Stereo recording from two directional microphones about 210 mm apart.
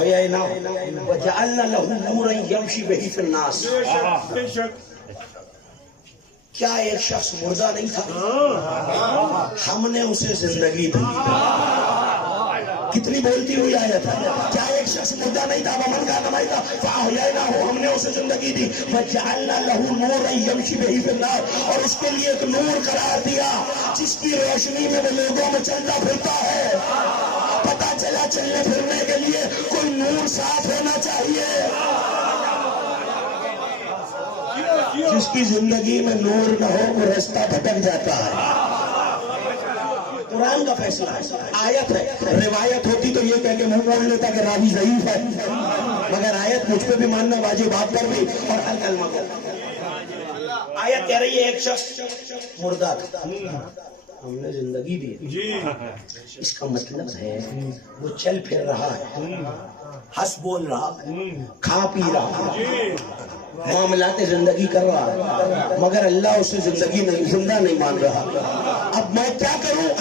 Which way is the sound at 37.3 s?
45° left (ahead or behind).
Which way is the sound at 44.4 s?
45° left (ahead or behind).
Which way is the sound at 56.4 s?
45° left (ahead or behind).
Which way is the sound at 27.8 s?
45° left (ahead or behind).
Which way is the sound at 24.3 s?
45° left (ahead or behind).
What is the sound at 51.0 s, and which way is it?
Speech, 45° left (ahead or behind).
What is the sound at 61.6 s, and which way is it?
Speech, 45° left (ahead or behind).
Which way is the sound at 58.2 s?
45° left (ahead or behind).